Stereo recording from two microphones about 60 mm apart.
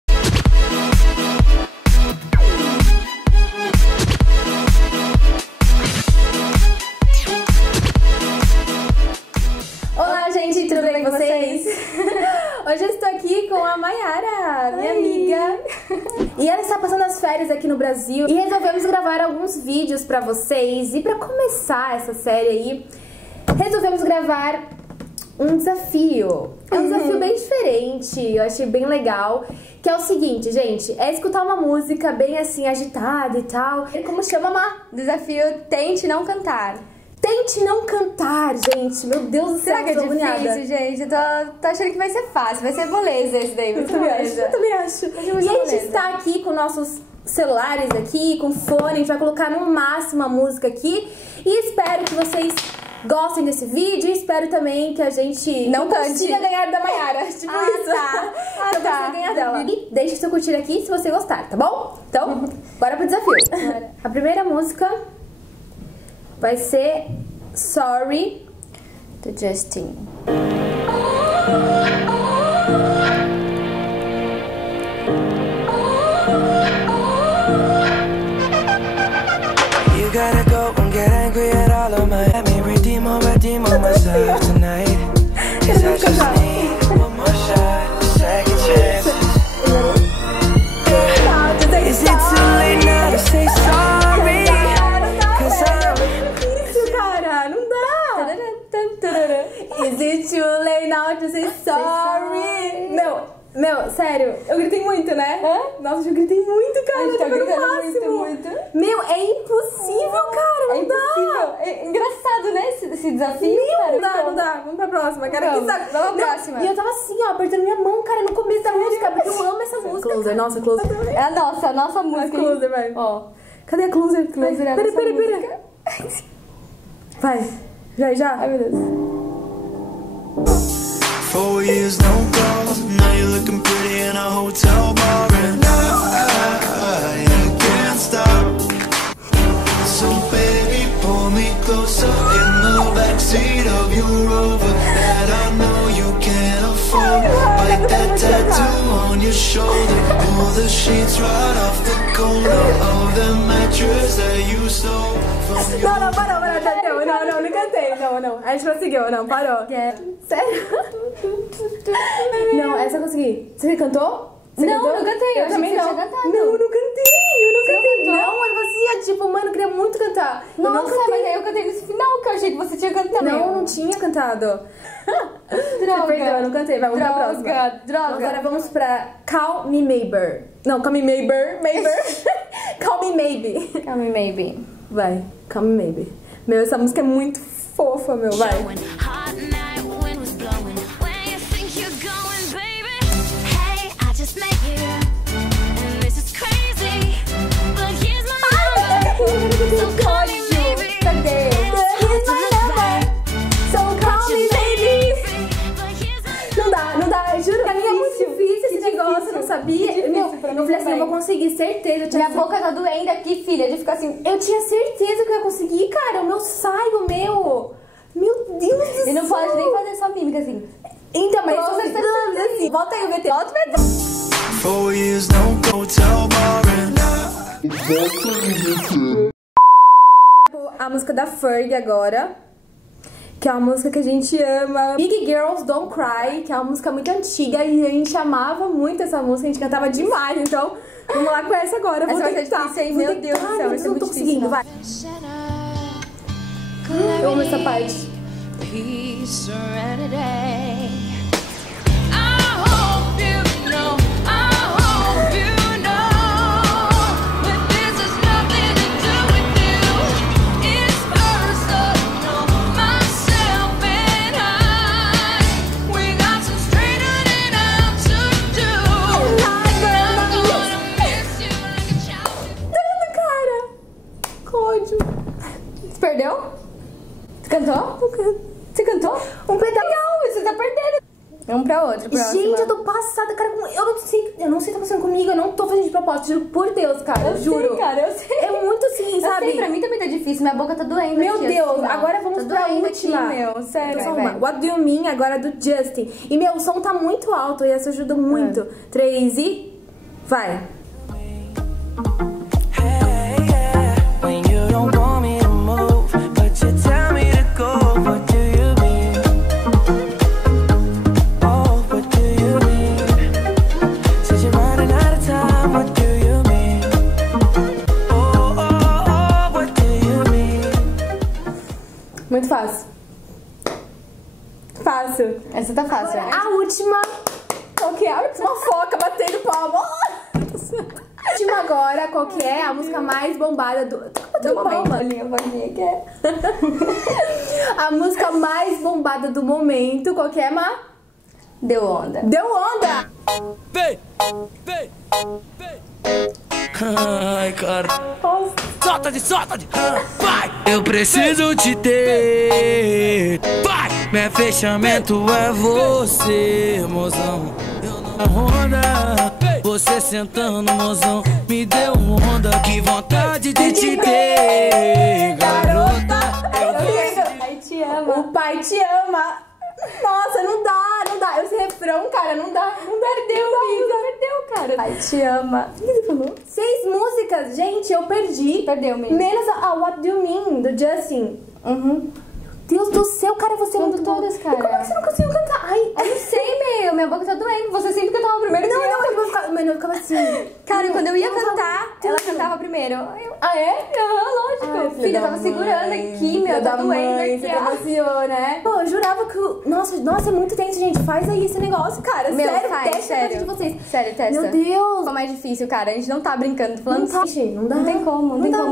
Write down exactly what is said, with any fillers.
Tudo bem com vocês? Hoje eu estou aqui com a Mayara, minha Oi. amiga. E ela está passando as férias aqui no Brasil e resolvemos gravar alguns vídeos pra vocês. E pra começar essa série aí, resolvemos gravar um desafio. É um desafio bem diferente, eu achei bem legal. Que é o seguinte, gente, é escutar uma música bem assim, agitada e tal. Como chama, Má? Desafio Tente Não Cantar. Tente não cantar, gente. Meu Deus do céu, será que é difícil, agoniada. gente? Eu tô, tô achando que vai ser fácil, vai ser moleza esse daí. Eu também acho, eu também acho. E a gente está aqui com nossos celulares aqui, com fone, a gente vai colocar no máximo a música aqui. E espero que vocês gostem desse vídeo e espero também que a gente não consiga ganhar da Mayara. Tipo ah, isso. Tá. Ah, eu tá. ganhar dela. E deixe seu curtir aqui se você gostar, tá bom? Então, bora pro desafio. Bora. A primeira música vai ser Sorry, do Justin. You gotta go and get angry at all of my. Let me redeem or redeem on myself tonight. Cause I just need one more shot, second chance. Is it too late now to say sorry? Cause I'm Is it too late now to say sorry? Meu, meu, sério, eu gritei muito, né? Hã? Nossa, eu gritei muito, cara. A gente tá gritando muito, muito. Meu, é impossível, cara, não é dá. Impossível. É engraçado, né, esse, esse desafio. Meu, cara, não dá, então... não dá. Vamos pra próxima, cara. Vamos, que vamos pra próxima. E eu tava assim, ó, apertando minha mão, cara, no começo da música, porque eu amo essa música. Closer, nossa, Closer. É a nossa, a nossa música. A Closer, vai. Ó. Cadê a Closer? Closer é a nossa pera, pera, pera. Vai. Já, já. Ai, meu Deus. Four years, no calls. Now you're looking pretty in a hotel bar. And now I, I can't stop. So baby, pull me closer in the backseat of your Rover that I know you can't afford. Bite that tattoo on your shoulder. Pull the sheets right off the corner of the mattress that you stole from your... Não, não, parou, parou, já deu. Não, não, não cantei. Não, não. A gente conseguiu, não, parou. Yeah. Sério? Não, essa eu consegui. Você cantou? Você não, cantou? Não cantei. Eu, eu também não. Não, eu não cantei. Eu não você cantei. Não, não, eu fazia, tipo, mano, eu queria muito cantar. Nossa, eu não cantei. Mas aí eu cantei nesse final que eu achei que você tinha cantado. Não, não tinha cantado. Droga. Perdão, eu não cantei. Vai, vamos droga, pra próxima. Droga. Agora vamos pra Call Me Maybe. Não, Call Me Maybe. Maybe. Call Me Maybe. Call Me Maybe. Vai, Call Me Maybe. Meu, essa música é muito fofa, meu. Vai. Sabia? Meu, eu falei assim, eu vou conseguir, certeza. Eu tinha Minha boca tá doendo aqui, filha, de ficar assim. Eu tinha certeza que eu ia conseguir, cara. O meu sai, o meu. Meu Deus do céu. E não pode nem fazer só mímica assim. Então, mas se você tá assim, volta aí o V T. Volta o V T. Four years, don't go tell Lauren. A música da Ferg agora, que é uma música que a gente ama. Big Girls Don't Cry, que é uma música muito antiga e a gente amava muito essa música, a gente cantava demais, então vamos lá com essa agora. Essa vai ser difícil, hein? Meu Deus do céu, vai ser muito difícil. Vai. Eu amo essa parte. Perdeu? Você cantou? Você cantou? Um pedaço. Você tá perdendo. Um pra outro. Próxima. Gente, eu tô passada, cara. Eu não sei, eu não sei o que tá passando comigo. Eu não tô fazendo de propósito, juro por Deus, cara. Eu juro. Sei, cara, eu sei. É muito assim, sabe? Sei, pra mim também tá difícil. Minha boca tá doendo. Meu aqui, Deus, assim, agora vamos pra última. Aqui, meu, sério. Vai, vai. What Do You Mean, agora do Justin. E meu, o som tá muito alto e essa ajuda muito. É. Três e... vai. Muito fácil. Fácil. Essa tá fácil, né? A última. Qual que é? Uma foca batendo palma. A última agora, qual que é? A música mais bombada do... do momento. Ali, a vozinha que é. A música mais bombada do momento. Qual que é, Ma? Deu onda. Deu onda! Vem! Vem! Vem! Ai, cara. Solta-te, solta-te. Vai! Eu preciso te ter. Vai! Meu fechamento é você, mozão. Eu não onda. Você sentando, mozão. Me deu onda. Que vontade de te ter, garota. Eu pai te ama. O pai te ama. Nossa, não dá, não dá. Esse refrão, cara, não dá. Não dá, perdeu, amiga. Perdeu, cara. Pai te ama. O que você falou? Seis músicas, gente, eu perdi. Perdeu mesmo. Menos a, a What Do You Mean, do Justin. Uhum. Deus do céu, cara, você é muito todas, cara. E como é que você não conseguiu cantar? Ai, eu não sei, meu. Minha boca tá doendo. Você sempre cantava primeiro. Não, não, eu ficava, mano, eu ficava assim. Cara, quando eu ia cantar, ela cantava primeiro. Eu... Ah, é? Aham, lógico. Ai, filha, eu tava segurando aqui, meu. Tá doendo aqui. Você emocionou, né? Pô, eu jurava que... Nossa, nossa, é muito tenso, gente. Faz aí esse negócio, cara. Meu, sério, faz, testa sério. De vocês. Sério, testa. Meu Deus. Ficou mais difícil, cara. A gente não tá brincando. Tô falando não tá. Não dá. Não tem como, não, não tem dá. Como.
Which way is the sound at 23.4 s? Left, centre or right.
Left.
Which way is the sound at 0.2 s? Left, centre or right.
Centre.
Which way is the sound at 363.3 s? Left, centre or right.
Centre.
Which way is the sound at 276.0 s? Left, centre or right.
Left.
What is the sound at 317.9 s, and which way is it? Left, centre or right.
Music, centre.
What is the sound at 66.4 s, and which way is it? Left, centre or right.
A woman's voice, left.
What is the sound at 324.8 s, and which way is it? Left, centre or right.
A woman's voice, left.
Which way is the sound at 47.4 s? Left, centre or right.
Left.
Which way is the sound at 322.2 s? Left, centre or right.
Left.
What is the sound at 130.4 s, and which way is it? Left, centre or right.
Music, centre.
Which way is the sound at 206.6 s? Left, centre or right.
Left.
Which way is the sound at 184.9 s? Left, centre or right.
Left.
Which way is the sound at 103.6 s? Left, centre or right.
Left.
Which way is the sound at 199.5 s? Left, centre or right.
Centre.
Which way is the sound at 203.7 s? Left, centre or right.
Left.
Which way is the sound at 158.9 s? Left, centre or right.
Left.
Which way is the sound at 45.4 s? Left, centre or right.
Left.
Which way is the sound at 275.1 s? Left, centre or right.
Left.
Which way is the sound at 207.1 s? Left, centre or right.
Left.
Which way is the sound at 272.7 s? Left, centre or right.
Left.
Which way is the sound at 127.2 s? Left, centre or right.
Left.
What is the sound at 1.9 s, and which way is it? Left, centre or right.
Music, centre.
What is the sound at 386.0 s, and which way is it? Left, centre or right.
A woman's voice, left.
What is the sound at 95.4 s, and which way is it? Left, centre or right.
Music, centre.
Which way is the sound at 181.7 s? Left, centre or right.
Left.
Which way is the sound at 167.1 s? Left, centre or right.
Left.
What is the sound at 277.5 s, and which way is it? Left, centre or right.
A woman's voice, left.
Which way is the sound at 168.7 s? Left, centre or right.
Left.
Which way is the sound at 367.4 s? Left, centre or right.
Left.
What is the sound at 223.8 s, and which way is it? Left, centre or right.
Music, centre.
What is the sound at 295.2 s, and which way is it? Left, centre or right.
A woman's voice, left.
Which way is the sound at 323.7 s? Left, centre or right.
Left.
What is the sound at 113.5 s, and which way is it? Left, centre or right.
A woman's voice, left.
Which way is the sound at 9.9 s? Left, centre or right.
Left.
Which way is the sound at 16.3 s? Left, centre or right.
Left.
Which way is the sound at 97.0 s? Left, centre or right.
Left.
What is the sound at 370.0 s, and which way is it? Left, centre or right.
A woman's voice, left.